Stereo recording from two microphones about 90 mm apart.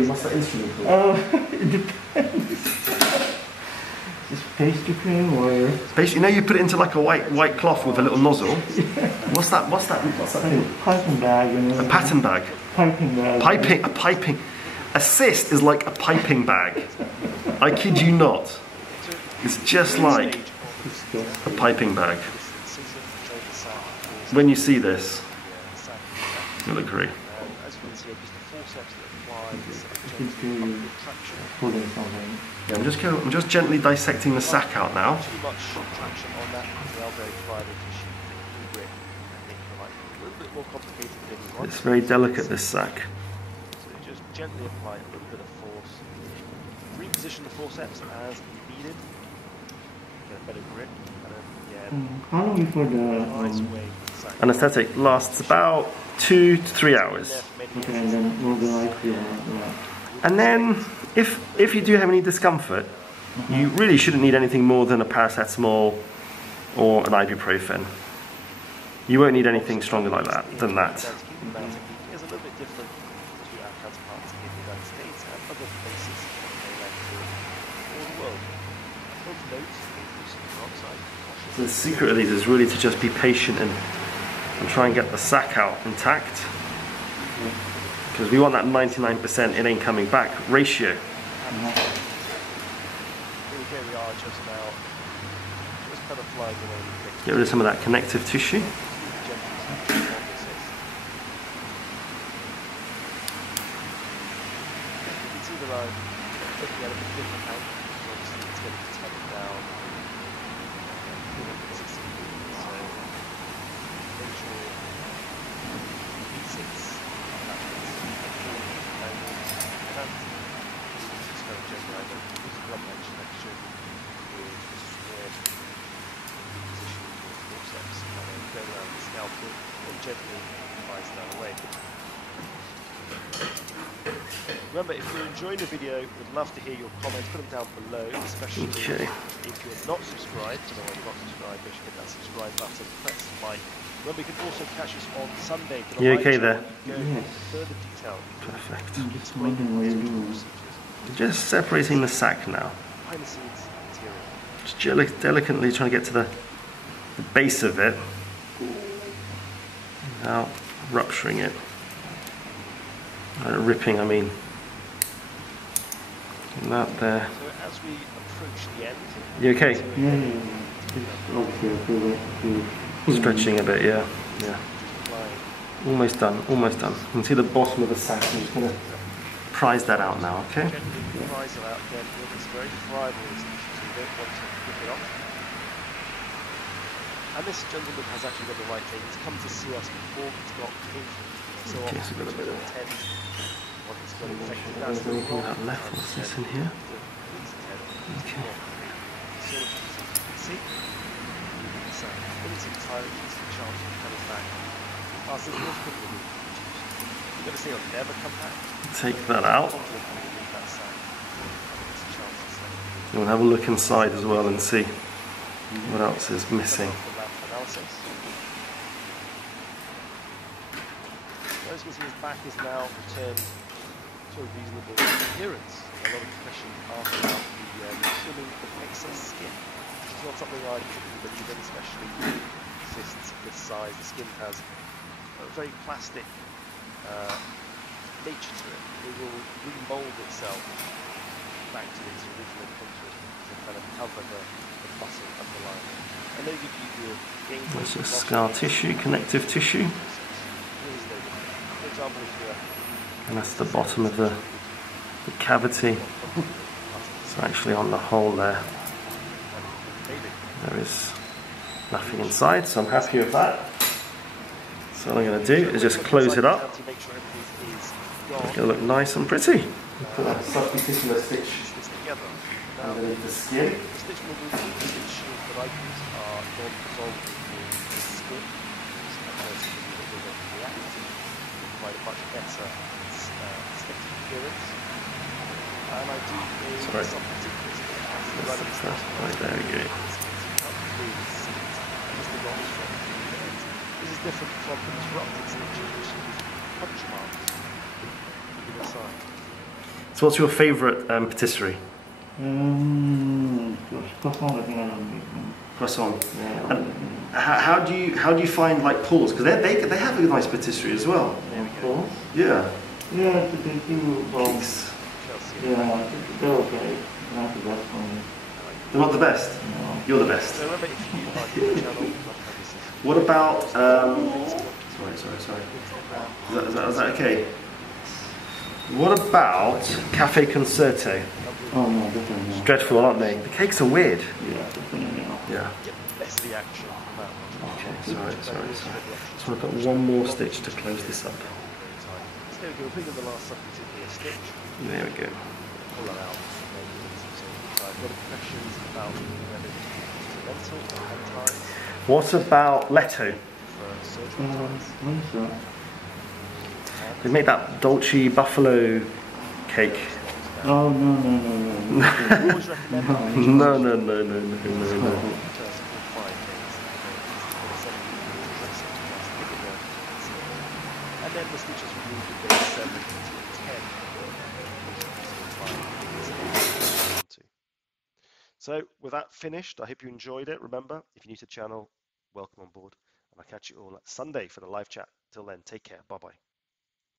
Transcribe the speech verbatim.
massa instrument. Oh, it depends. Just pastry cream or pastry. You know, you put it into like a white white cloth with a little nozzle. Yeah. What's that? What's that? What's that thing? A piping bag. You know, a pattern bag. Piping bag. Piping. A piping. A cyst is like a piping bag. I kid you not. It's just like a piping bag. When you see this, you'll agree. Yeah, I'm just go, I'm just gently dissecting the sac out now. It's very delicate, this sac. So just gently apply a little bit of force. Reposition the forceps as needed. Get a better grip. And, yeah, how long before the um, anaesthetic lasts? About two to three hours. Okay, and then mobilize the, uh, and then if if you do have any discomfort, mm-hmm. you really shouldn't need anything more than a paracetamol or an ibuprofen. You won't need anything stronger like that than that. Mm-hmm. It's a little bit different to our counterparts in the United States and other places all the world. So the secret of these is really to just be patient and, and try and get the sac out intact. Because we want that ninety-nine percent it ain't coming back ratio. Mm-hmm. Here we are just now, just kind of flying away. Get rid of some of that connective tissue. Remember, if you're enjoying the video, we'd love to hear your comments. Put them down below, especially okay. if you're not subscribed. I don't know why you're not subscribed, but you hit that subscribe button, press like. Remember, you can also catch us on Sunday. You okay there? Go yes. Further detail. Perfect. I'm just wondering what you're doing. Just separating the sac now. Behind the scenes material. Just delicately trying to get to the, the base of it. Now rupturing it. Uh, ripping, I mean. And that there. So as we approach the end. You okay? Yeah, yeah, yeah. Obviously, I feel like stretching a bit, yeah, yeah. Almost done, almost done. You can see the bottom of the sac. I'm just going to prise that out now, okay? Gently prise it out again. It's very friable, so you don't want to rip it off. And this gentleman has actually got the right thing. He's come to see us before he's got painful. So okay, so got a bit of tense. What he's got infected. That's the wrong left. What's this in here? Okay. See? So, when it's in tow, it's a chance of coming back. Oh, so the you ever see it never come back? Take that out. And we'll have a look inside as well and see what else is missing. Those can see his back is now returned to a reasonable appearance. A lot of compression after the uh, trimming of excess skin. It's not something I particularly believe in, especially cysts of this size. The skin has a very plastic uh, nature to it. It will remold itself back to its original contour to kind of cover the, the muscle underlying. I know you do gains. This is scar tissue, connective tissue. For example, if you're and that's the bottom of the, the cavity. It's actually on the hole there. There is nothing inside, so I'm happy with that. So what I'm going to do is just close it up. Make it look nice and pretty. Put that subcuticular stitch underneath the skin. Much better aesthetic appearance. And I do Sorry. some particular right there we go. This is different from interrupted stitches, which is punch marks either side. So what's your favourite um, patisserie? Um, croissant. Yeah. And how, how do you how do you find like Paul's? Because they they they have a nice patisserie as well. Paul's? Yeah. Yeah, they do well. Yeah, they're okay. Not the best one. They're not the best. No. You're the best. What about? Um, sorry, sorry, sorry. Is that, is that, is that okay? What about Cafe Concerto? Oh no, definitely not. Dreadful, aren't they? The cakes are weird. Yeah, definitely not. Yeah. Okay, sorry, sorry, sorry. Just want to put one more stitch to close this up. There we go. Think of the last subcuticular stitch. There we go. Pull that out. I've got questions about whether it's what about Leto? Uh, they make that Dolce Buffalo cake. Oh no no no no no no no no no no no. And then the stitches removed at day seven to ten. So with that finished, I hope you enjoyed it. Remember, if you're new to the channel, welcome on board, and I'll catch you all Sunday for the live chat. Till then, take care. Bye bye.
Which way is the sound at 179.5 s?
5° right (ahead or behind).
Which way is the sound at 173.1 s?
15° left (ahead or behind).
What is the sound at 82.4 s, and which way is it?
Speech, 5° right (ahead or behind).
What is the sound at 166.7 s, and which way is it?
Speech, 10° left (ahead or behind).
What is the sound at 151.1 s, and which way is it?
Speech, 10° left (ahead or behind).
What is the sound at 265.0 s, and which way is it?
Speech, 5° left (ahead or behind).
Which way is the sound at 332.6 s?
15° left (ahead or behind).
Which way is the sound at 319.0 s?
5° right (ahead or behind).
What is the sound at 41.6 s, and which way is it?
Speech, 10° left (ahead or behind).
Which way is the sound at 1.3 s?
20° right (ahead or behind).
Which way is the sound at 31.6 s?
25° right (ahead or behind).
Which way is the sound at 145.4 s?
5° left (ahead or behind).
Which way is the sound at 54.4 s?
20° left (ahead or behind).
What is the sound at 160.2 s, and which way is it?
Speech, 5° right (ahead or behind).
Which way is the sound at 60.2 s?
10° left (ahead or behind).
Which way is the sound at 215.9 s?
15° right (ahead or behind).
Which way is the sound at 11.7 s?
10° left (ahead or behind).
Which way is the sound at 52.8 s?
20° right (ahead or behind).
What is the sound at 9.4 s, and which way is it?
Speech, 10° left (ahead or behind).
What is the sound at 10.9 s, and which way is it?
Speech, 20° right (ahead or behind).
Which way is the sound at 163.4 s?
Centre (ahead or behind).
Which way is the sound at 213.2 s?
10° right (ahead or behind).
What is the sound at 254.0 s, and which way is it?
Speech, 10° left (ahead or behind).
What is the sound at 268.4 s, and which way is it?
Speech, 5° left (ahead or behind).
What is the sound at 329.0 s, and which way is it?
Speech, 5° left (ahead or behind).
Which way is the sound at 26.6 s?
Centre (ahead or behind).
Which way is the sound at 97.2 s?
Centre (ahead or behind).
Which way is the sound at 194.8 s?
Centre (ahead or behind).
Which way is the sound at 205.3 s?
Centre (ahead or behind).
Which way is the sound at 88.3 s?
10° right (ahead or behind).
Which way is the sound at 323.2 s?
Centre (ahead or behind).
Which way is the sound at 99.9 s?
45° left (ahead or behind).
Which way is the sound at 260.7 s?
20° left (ahead or behind).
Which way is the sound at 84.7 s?
10° right (ahead or behind).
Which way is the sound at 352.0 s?
20° left (ahead or behind).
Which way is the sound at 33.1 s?
Centre (ahead or behind).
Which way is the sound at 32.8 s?
10° left (ahead or behind).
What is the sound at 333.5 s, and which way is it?
Speech, 20° left (ahead or behind).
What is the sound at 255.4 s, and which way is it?
Speech, 20° left (ahead or behind).